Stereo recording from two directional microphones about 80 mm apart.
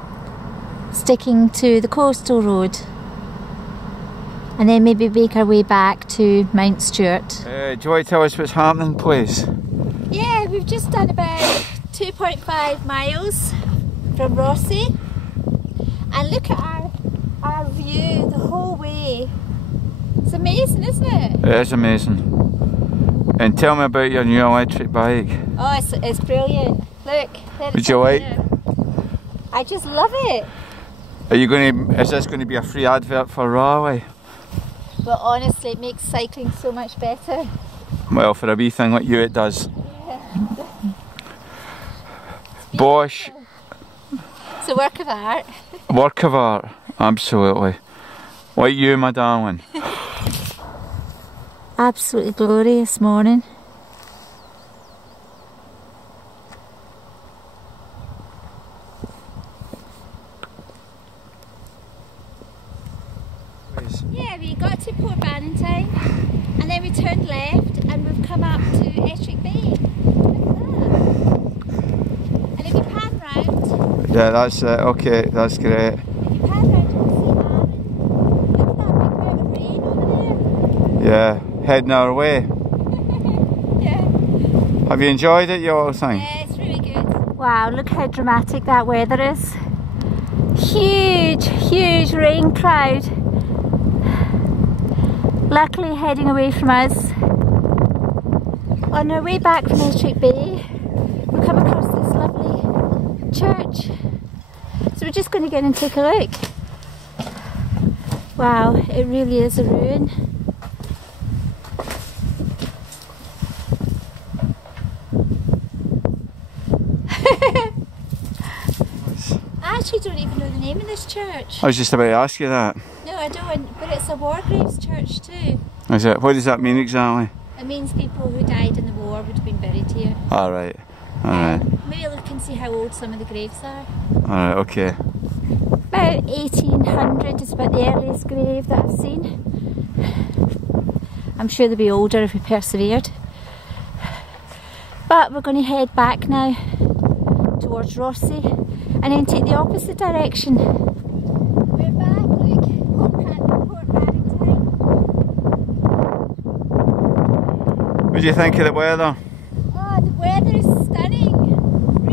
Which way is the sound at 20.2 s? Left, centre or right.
Centre.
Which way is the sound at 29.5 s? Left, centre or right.
Left.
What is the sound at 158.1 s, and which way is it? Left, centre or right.
Speech, centre.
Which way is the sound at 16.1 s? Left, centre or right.
Centre.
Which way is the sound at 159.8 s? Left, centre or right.
Centre.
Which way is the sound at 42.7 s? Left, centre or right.
Centre.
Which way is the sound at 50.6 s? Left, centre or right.
Left.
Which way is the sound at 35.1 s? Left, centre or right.
Centre.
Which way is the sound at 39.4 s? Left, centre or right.
Centre.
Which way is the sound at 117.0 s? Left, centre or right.
Centre.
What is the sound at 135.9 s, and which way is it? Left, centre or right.
A woman's voice, centre.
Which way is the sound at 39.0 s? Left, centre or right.
Right.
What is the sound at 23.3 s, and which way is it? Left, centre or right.
Speech, centre.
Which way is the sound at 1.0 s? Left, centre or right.
Centre.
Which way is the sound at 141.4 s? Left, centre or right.
Left.